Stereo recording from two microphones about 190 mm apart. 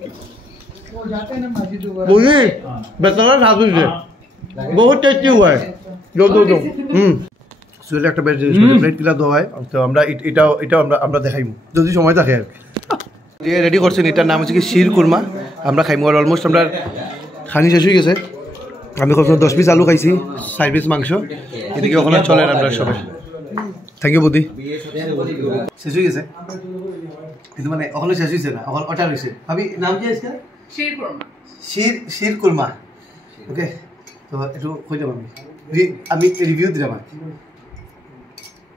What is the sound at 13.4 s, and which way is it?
A man's voice, centre (ahead or behind).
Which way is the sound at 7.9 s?
10° right (ahead or behind).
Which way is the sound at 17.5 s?
15° left (ahead or behind).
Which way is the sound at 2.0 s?
25° right (ahead or behind).